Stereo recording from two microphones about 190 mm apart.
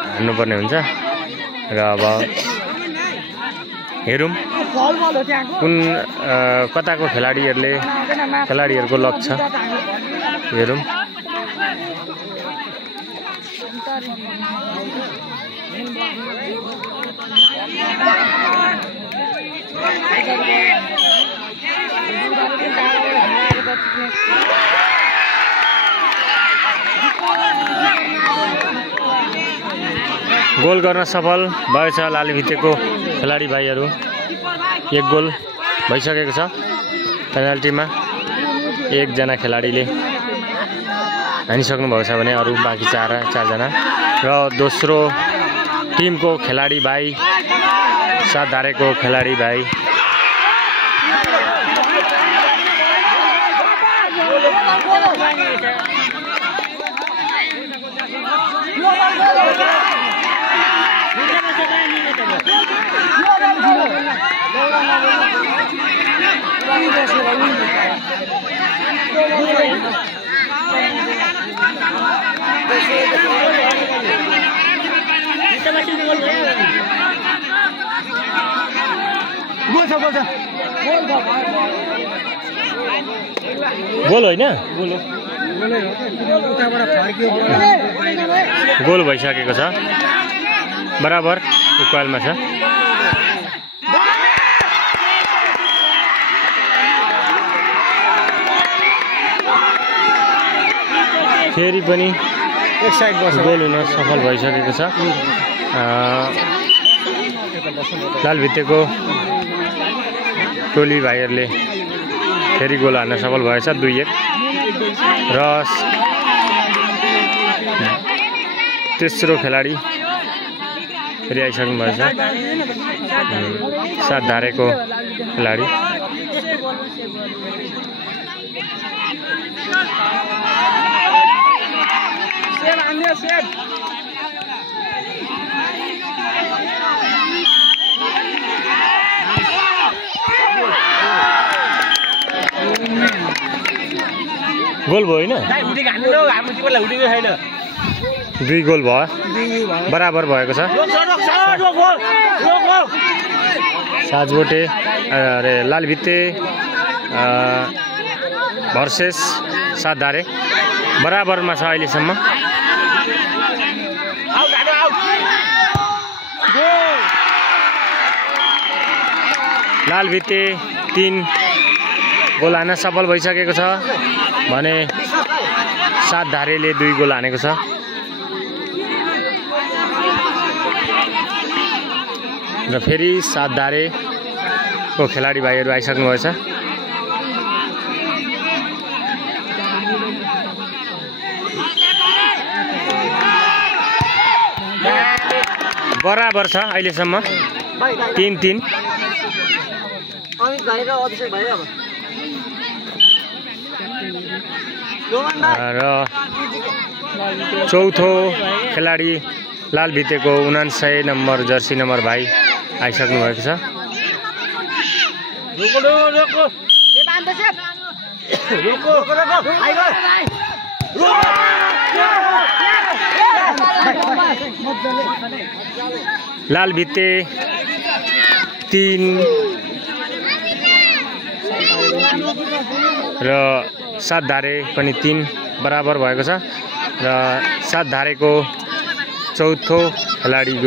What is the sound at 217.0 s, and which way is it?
Smoke detector, 35° right (ahead or behind).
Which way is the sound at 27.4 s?
25° right (ahead or behind).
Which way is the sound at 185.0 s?
20° right (ahead or behind).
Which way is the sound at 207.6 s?
20° right (ahead or behind).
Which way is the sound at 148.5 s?
15° right (ahead or behind).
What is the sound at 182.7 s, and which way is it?
Speech, 25° right (ahead or behind).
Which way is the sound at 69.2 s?
60° right (ahead or behind).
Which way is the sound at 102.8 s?
65° right (ahead or behind).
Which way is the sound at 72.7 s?
60° right (ahead or behind).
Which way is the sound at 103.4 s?
30° right (ahead or behind).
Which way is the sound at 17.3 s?
40° right (ahead or behind).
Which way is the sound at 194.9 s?
60° right (ahead or behind).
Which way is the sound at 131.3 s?
40° right (ahead or behind).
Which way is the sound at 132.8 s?
50° left (ahead or behind).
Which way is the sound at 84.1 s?
30° right (ahead or behind).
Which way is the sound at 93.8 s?
65° left (ahead or behind).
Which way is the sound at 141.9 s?
60° right (ahead or behind).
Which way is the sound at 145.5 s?
60° right (ahead or behind).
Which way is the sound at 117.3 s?
35° right (ahead or behind).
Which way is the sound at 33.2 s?
30° right (ahead or behind).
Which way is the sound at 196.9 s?
10° right (ahead or behind).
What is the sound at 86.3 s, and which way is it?
Speech, 65° left (ahead or behind).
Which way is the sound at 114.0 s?
35° right (ahead or behind).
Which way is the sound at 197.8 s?
35° right (ahead or behind).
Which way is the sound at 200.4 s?
20° right (ahead or behind).